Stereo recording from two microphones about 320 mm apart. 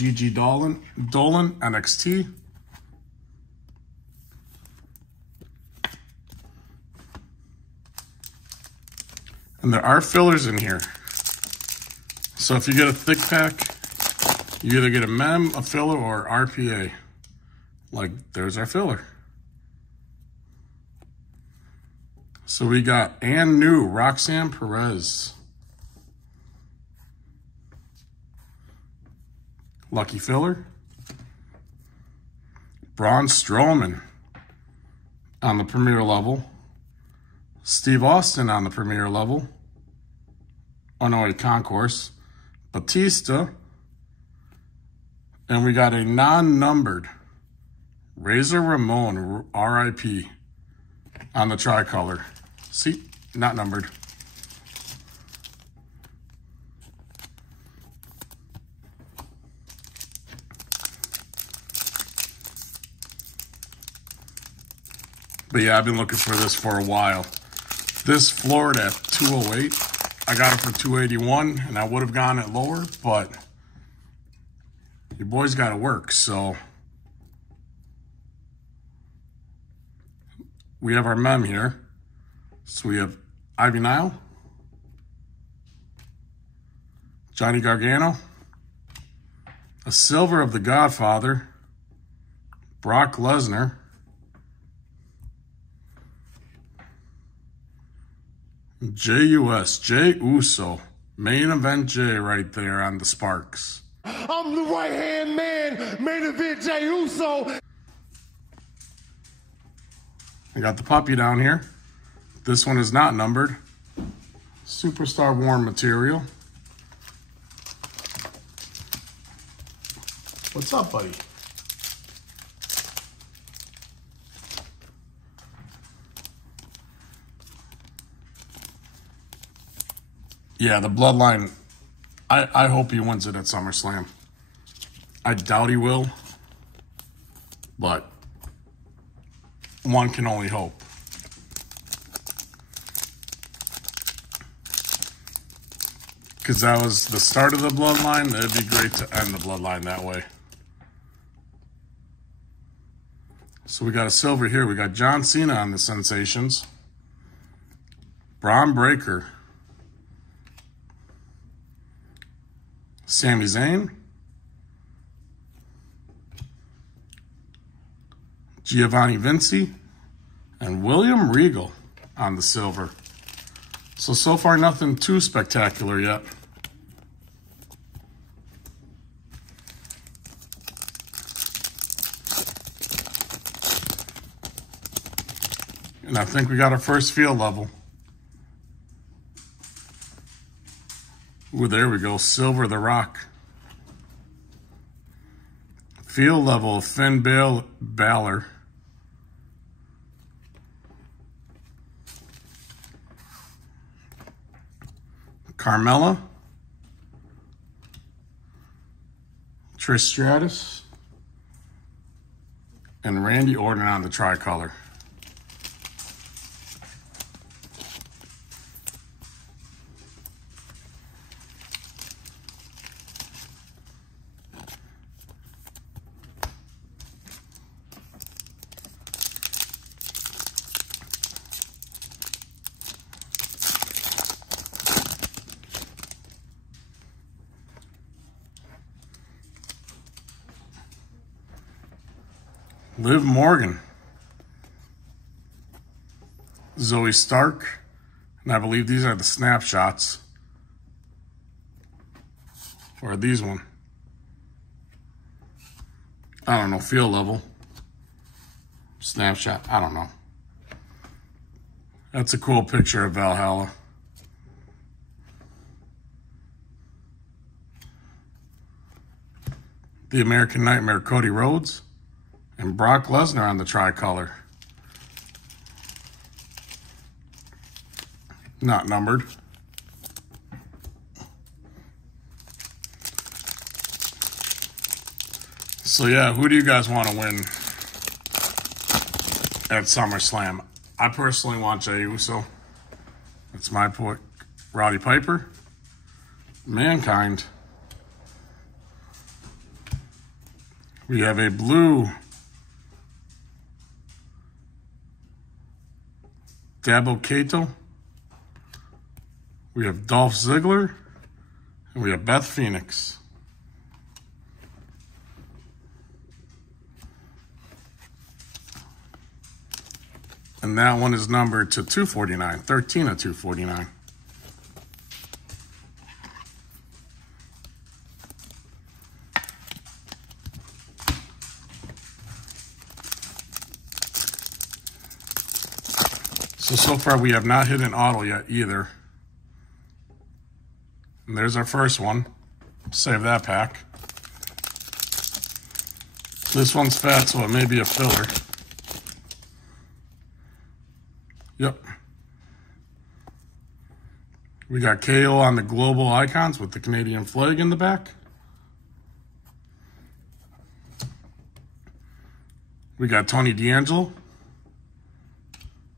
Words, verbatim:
Gigi Dolan, Dolan N X T. And there are fillers in here. So if you get a thick pack, you either get a mem, a filler, or R P A. Like, there's our filler. So we got and new Roxanne Perez. Lucky filler. Braun Strowman on the premier level. Steve Austin on the premier level. Oh no, wait, concourse. Batista. And we got a non-numbered Razor Ramon R I P on the tricolor. See, not numbered. But yeah, I've been looking for this for a while. This floored at two oh eight. I got it for two eighty-one, and I would have gone it lower, but your boy's got to work, so we have our mem here. So we have Ivy Nile, Johnny Gargano, a silver of the Godfather, Brock Lesnar, J U S, Jey Uso, main event Jay right there on the Sparks. I'm the right-hand man, main event Jey Uso. I got the puppy down here. This one is not numbered. Superstar worn material. What's up, buddy? Yeah, the Bloodline, I, I hope he wins it at SummerSlam. I doubt he will, but one can only hope. Because that was the start of the Bloodline. It'd be great to end the Bloodline that way. So we got a silver here. We got John Cena on the Sensations. Braun Breaker. Sami Zayn. Giovanni Vinci. And William Regal on the silver. So, so far nothing too spectacular yet. And I think we got our first field level. Ooh, there we go. Silver the Rock. Field level, Finn Balor. Carmella, Trish Stratus, and Randy Orton on the tricolor. Liv Morgan, Zoe Stark, and I believe these are the snapshots. Or these one. I don't know, field level. Snapshot, I don't know. That's a cool picture of Valhalla. The American Nightmare, Cody Rhodes. And Brock Lesnar on the tricolor. Not numbered. So yeah, who do you guys want to win at SummerSlam? I personally want Jey Uso. That's my pick. Roddy Piper. Mankind. We have a blue Dabo Kato, we have Dolph Ziggler, and we have Beth Phoenix. And that one is numbered to two forty-nine, thirteen of two forty-nine. So, so far we have not hit an auto yet either. And there's our first one. Save that pack. This one's fat, so it may be a filler. Yep. We got K O on the global icons with the Canadian flag in the back. We got Tony D'Angelo.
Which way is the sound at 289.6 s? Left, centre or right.
Centre.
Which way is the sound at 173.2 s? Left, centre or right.
Left.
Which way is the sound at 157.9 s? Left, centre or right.
Centre.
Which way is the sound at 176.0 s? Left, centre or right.
Centre.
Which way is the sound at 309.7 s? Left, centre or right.
Centre.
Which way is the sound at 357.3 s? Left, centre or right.
Left.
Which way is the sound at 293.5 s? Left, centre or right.
Centre.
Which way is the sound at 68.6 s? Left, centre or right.
Centre.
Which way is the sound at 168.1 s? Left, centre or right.
Centre.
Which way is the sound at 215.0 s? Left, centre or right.
Left.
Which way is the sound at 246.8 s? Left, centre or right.
Centre.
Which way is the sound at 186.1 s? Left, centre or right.
Centre.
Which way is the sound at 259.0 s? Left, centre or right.
Centre.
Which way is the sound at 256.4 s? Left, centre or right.
Centre.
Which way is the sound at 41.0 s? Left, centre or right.
Centre.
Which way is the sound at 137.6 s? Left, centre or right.
Centre.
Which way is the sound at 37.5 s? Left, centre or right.
Centre.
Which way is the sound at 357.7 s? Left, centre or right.
Centre.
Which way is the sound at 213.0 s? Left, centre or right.
Centre.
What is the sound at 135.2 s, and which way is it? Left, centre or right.
Speech, centre.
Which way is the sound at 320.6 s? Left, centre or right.
Centre.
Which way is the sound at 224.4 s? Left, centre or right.
Centre.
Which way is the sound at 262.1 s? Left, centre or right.
Centre.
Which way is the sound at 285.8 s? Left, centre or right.
Centre.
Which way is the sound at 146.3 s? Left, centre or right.
Centre.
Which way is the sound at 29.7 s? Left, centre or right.
Centre.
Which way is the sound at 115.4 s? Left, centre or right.
Centre.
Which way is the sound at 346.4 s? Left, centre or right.
Centre.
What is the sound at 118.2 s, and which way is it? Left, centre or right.
Typing, left.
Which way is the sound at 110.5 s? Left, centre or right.
Centre.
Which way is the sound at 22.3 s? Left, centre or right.
Centre.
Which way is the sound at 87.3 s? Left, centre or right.
Centre.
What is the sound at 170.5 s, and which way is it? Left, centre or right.
Speech, centre.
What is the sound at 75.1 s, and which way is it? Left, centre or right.
Speech, centre.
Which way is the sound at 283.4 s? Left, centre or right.
Centre.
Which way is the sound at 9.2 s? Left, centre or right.
Centre.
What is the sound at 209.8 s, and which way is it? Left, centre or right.
Speech, centre.